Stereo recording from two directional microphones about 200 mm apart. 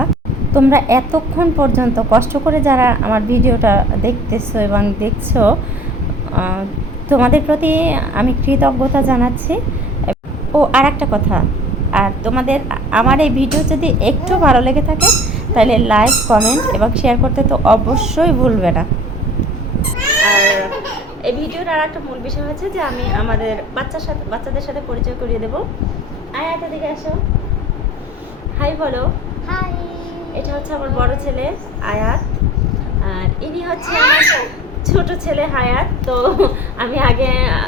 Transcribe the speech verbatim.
তোমরা এতক্ষণ পর্যন্ত কষ্ট করে যারা আমার ভিডিওটা দেখতেছো এবং দেখছো, তোমাদের প্রতি আমি কৃতজ্ঞতা জানাচ্ছি। ও আর একটা কথা, আর তোমাদের আমার এই ভিডিও যদি একটু ভালো লেগে থাকে তাহলে লাইক, কমেন্ট এবং শেয়ার করতে তো অবশ্যই ভুলবে না। আর এই ভিডিওর আর একটা মূল বিষয় হচ্ছে যে আমি আমাদের বাচ্চার সাথে বাচ্চাদের সাথে পরিচয় করিয়ে দেবো। আয়াত দিকে আসো, হাই বলো। হাই। এটা হচ্ছে আমার বড় ছেলে আয়াত, আর ইনি হচ্ছে আমার ছোট ছেলে হায়াত। তো আমি আগে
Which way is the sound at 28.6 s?
10° right (ahead or behind).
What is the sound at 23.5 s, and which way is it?
A woman's voice, centre (ahead or behind).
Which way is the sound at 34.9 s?
5° right (ahead or behind).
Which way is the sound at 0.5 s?
15° right (ahead or behind).